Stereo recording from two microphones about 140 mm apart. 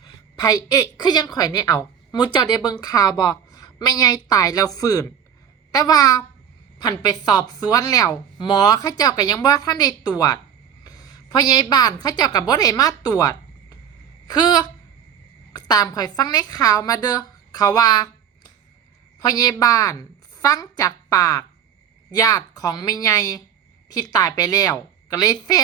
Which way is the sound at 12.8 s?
25° left (ahead or behind).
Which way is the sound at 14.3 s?
30° left (ahead or behind).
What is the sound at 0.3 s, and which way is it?
A woman's voice, 25° left (ahead or behind).